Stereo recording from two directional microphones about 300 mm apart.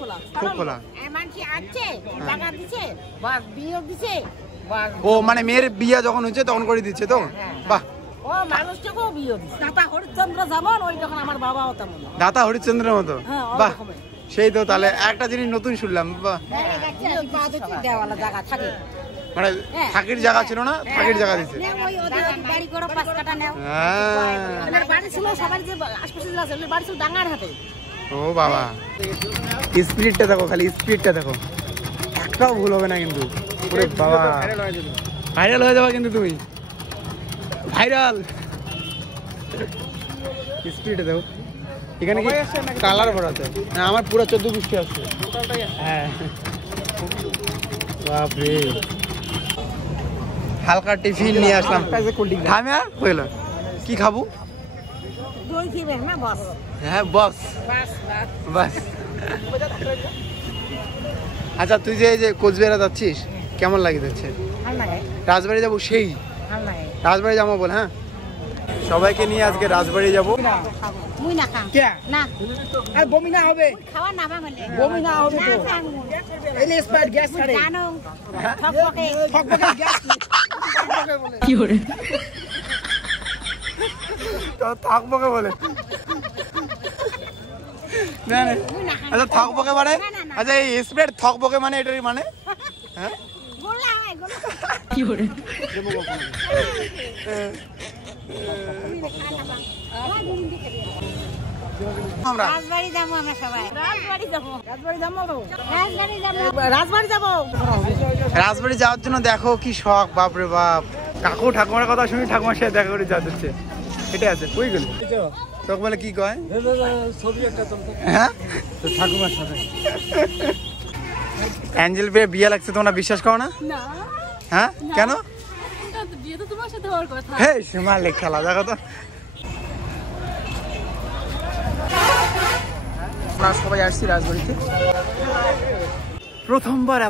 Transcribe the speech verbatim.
খুব খোলা মানছি আছে টাকা দিছে বাস বিয়ে দিছে বাস ও মানে মেয়ের বিয়ে যখন হচ্ছে তখন করে দিচ্ছে তো বাহ ও মানুষটাকেও বিয়ে দিছে দাতা হরিশ্চন্দ্র যেমন ওই যখন আমার বাবাও তেমন দাতা হরিশ্চন্দ্রের মতো বাহ সেই তো তাহলে একটা জিনিস নতুন শুনলাম বাহ দেওয়ালা জায়গা থাকে মানে থাকির জায়গা ছিল না থাকির জায়গা দিছে ওই ওদের বাড়ি করে পাঁচ কাটা নাও হ্যাঁ আমাদের বাড়ি ছিল সবার যে আশপাশে আছে বাড়ি ছিল ডাঙ্গার হাতে ও বাবা স্পিডটা দেখো খালি স্পিডটা দেখো একটাও ভুল হবে না কিন্তু ওরে বাবা ভাইরাল হয়ে যাবে কিন্তু তুমি ভাইরাল স্পিডটা দেখো এখানে কি কালার ভরাতে না আমার পুরো চোদ্দ গোষ্ঠী আসছে হ্যাঁ বাপ রে হালকা টিফিন নিয়ে আসলাম খামে আর কইলো কি খাবো দই খাবেন না বস হ্যাঁ বস বাস বাস আচ্ছা তুই যে এই যে কোচবিহারে যাচ্ছিস কেমন লাগে যাচ্ছে ভালো লাগে রাজবাড়ি যাব সেই ভালো লাগে রাজবাড়ি যাবো বল হ্যাঁ সবাইকে নিয়ে আজকে রাজবাড়ি যাব মুই না খা কে না আর বমি না হবে খাওয়া না ভাঙলে বমি না হবে তো এলে স্পাইট গ্যাস ছাড়ে জানো ঠকবকে ঠকবকে গ্যাস ঠকবকে বলে কি করে তো ঠকবকে বলে না না আচ্ছা ঠকবকে মানে আচ্ছা এই স্প্রেড ঠকবকে মানে এটারই মানে হ্যাঁ গোলা হয় গোলা কি করে দেবো কখন আমরা রাজবাড়ি যাবো আমরা সবাই রাজবাড়ি যাবো রাজবাড়ি যাবো রাজবাড়ি যাবো রাজবাড়ি যাবো রাজবাড়ি যাওয়ার জন্য দেখো কি শখ বাপ রে বাপ কাকু ঠাকুমার কথা শুনি ঠাকুমার সাথে দেখা করে যাওয়া হচ্ছে এটা আছে কই গেল তোক বলে কি কয় ছবি একটা তুলতে হ্যাঁ তো ঠাকুমার সাথে অ্যাঞ্জেল বে বিয়ে লাগছে তোমরা বিশ্বাস করো না না হ্যাঁ কেন বিয়ে তো তোমার সাথে হওয়ার কথা হে সীমা লেখ খেলা দেখো তো আমরা সবাই আসছি রাজবাড়িতে প্রথমবার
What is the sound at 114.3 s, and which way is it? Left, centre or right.
Speech, centre.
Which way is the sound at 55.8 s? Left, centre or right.
Left.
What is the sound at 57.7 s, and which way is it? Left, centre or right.
Speech, left.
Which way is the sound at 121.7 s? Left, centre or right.
Centre.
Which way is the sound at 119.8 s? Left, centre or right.
Centre.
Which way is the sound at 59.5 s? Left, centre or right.
Centre.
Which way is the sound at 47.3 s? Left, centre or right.
Centre.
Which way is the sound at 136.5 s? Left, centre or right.
Centre.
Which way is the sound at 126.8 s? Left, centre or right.
Centre.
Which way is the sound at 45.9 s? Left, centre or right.
Centre.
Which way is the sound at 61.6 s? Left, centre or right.
Centre.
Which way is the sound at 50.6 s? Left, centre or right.
Centre.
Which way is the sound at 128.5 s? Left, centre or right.
Centre.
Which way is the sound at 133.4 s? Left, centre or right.
Centre.